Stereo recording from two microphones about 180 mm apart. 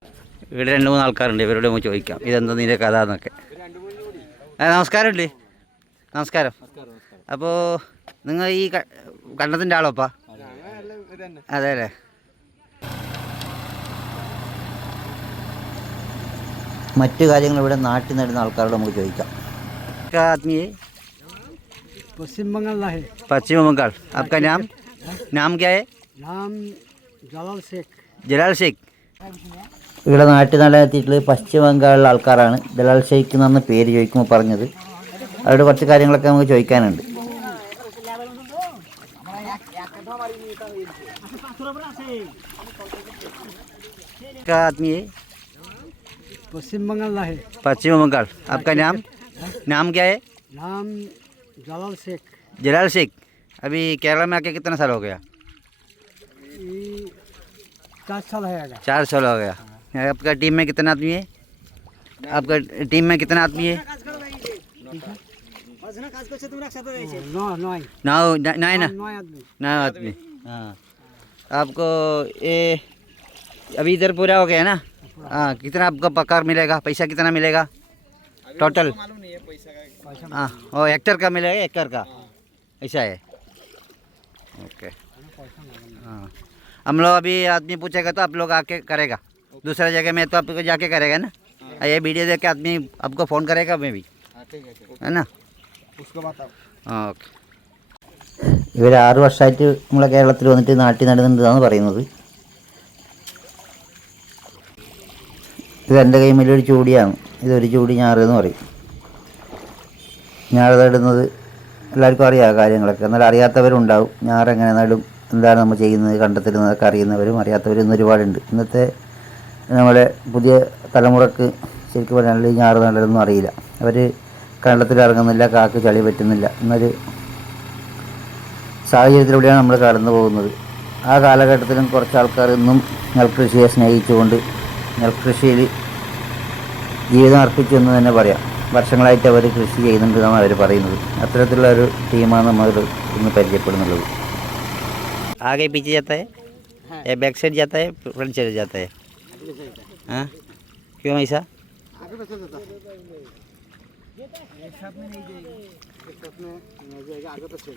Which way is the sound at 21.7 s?
65° left (ahead or behind).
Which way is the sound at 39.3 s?
5° left (ahead or behind).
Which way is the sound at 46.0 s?
65° left (ahead or behind).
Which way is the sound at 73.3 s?
40° left (ahead or behind).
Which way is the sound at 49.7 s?
10° left (ahead or behind).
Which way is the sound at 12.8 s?
Centre (ahead or behind).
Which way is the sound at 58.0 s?
15° left (ahead or behind).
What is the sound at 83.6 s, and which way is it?
Boat, 45° left (ahead or behind).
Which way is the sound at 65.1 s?
55° left (ahead or behind).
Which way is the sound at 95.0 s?
15° left (ahead or behind).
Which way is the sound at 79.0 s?
90° left.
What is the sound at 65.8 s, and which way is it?
Speech, 20° left (ahead or behind).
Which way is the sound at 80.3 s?
20° left (ahead or behind).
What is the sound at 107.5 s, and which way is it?
Speech, centre (ahead or behind).